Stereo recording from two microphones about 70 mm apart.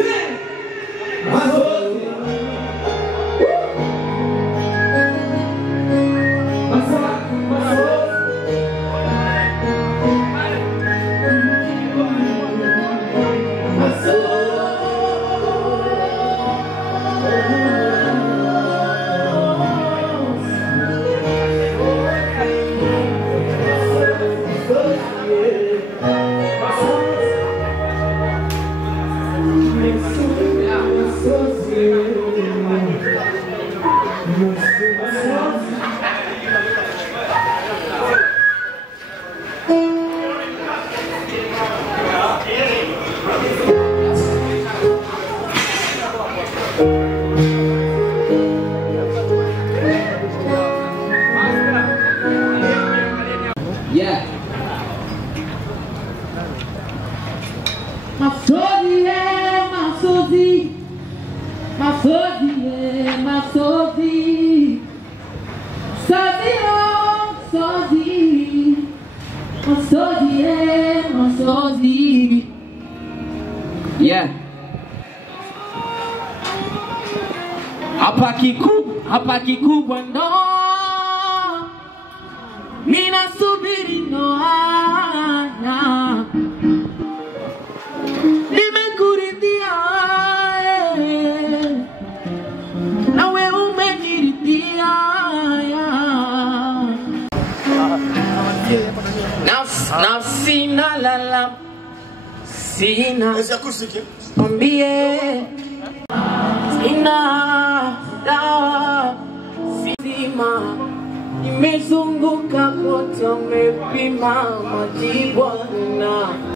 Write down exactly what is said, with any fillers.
Hapa kikubwa, hapa kikubwa ndo mina subiri ndo haya nimekuridhia na we umeniridhia nafsi nafsi na lala sina mwambie Sina dawa sima nimezunguka kote umepima majibu na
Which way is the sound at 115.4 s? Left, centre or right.
Left.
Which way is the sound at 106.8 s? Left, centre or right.
Right.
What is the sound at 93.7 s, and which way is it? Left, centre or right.
Music, left.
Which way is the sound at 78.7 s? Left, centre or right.
Left.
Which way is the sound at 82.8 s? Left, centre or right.
Left.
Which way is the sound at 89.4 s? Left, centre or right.
Left.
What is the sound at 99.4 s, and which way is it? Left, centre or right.
Speech, right.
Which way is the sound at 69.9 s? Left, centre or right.
Right.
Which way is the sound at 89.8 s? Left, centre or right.
Left.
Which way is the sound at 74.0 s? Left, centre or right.
Left.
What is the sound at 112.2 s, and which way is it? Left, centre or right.
Music, left.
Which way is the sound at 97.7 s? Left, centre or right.
Right.